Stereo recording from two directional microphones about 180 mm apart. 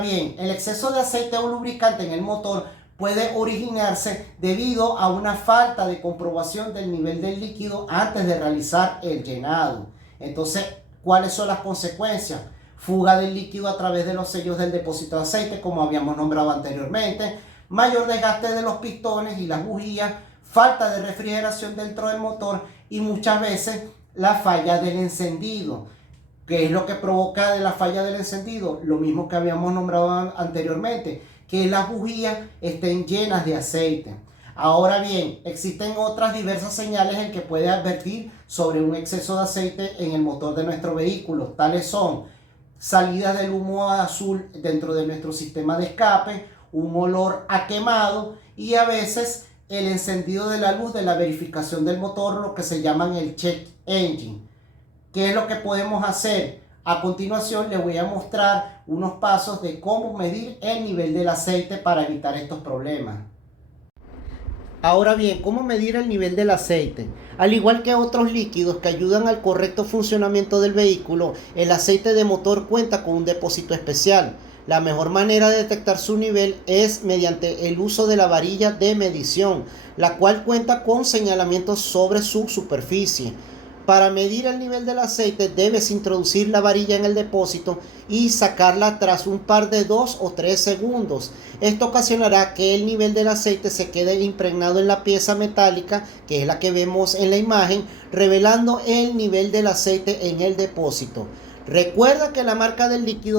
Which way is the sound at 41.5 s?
15° left (ahead or behind).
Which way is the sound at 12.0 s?
15° left (ahead or behind).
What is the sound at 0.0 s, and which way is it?
Speech, 15° left (ahead or behind).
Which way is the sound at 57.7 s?
35° left (ahead or behind).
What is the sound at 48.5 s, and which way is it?
Speech, 15° left (ahead or behind).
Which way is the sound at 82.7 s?
20° right (ahead or behind).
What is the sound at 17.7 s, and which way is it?
Speech, 15° left (ahead or behind).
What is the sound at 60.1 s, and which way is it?
Speech, 15° left (ahead or behind).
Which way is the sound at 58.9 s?
15° left (ahead or behind).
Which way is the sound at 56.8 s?
15° left (ahead or behind).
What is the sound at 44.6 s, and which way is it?
Speech, 15° left (ahead or behind).